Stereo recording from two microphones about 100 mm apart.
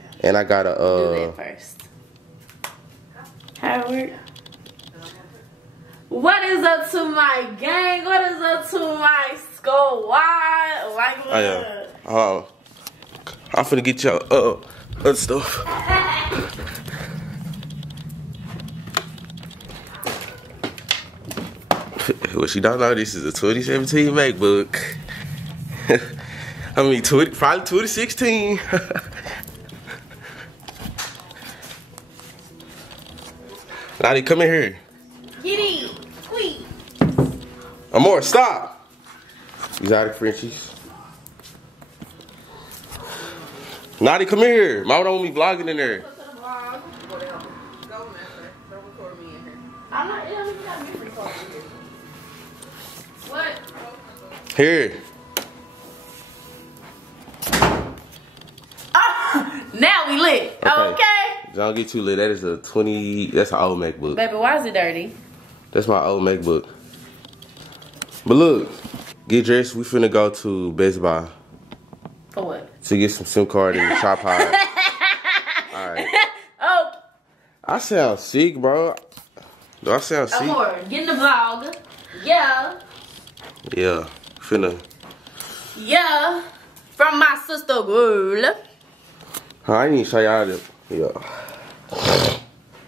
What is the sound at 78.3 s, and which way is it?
Speech, 55° left (ahead or behind).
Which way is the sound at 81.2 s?
15° right (ahead or behind).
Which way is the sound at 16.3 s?
10° right (ahead or behind).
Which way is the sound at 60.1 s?
Centre (ahead or behind).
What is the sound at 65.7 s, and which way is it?
Speech, 55° left (ahead or behind).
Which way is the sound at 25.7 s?
10° right (ahead or behind).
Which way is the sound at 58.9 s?
30° right (ahead or behind).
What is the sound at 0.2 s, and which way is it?
Speech, 40° right (ahead or behind).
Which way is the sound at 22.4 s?
Centre (ahead or behind).